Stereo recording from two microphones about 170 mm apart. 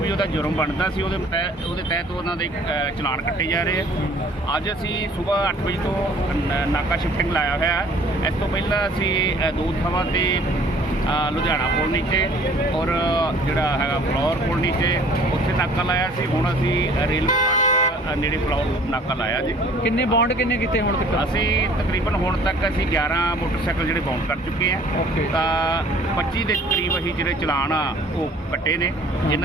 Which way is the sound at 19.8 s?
90° left.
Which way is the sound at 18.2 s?
20° left (ahead or behind).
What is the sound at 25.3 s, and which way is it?
Speech, 25° left (ahead or behind).